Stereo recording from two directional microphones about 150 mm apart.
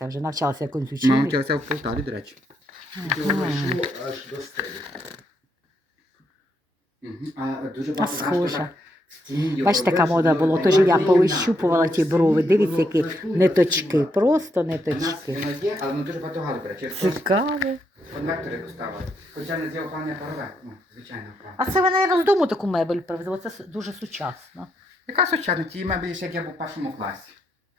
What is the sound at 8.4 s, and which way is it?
Speech, 25° right (ahead or behind).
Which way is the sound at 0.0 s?
20° right (ahead or behind).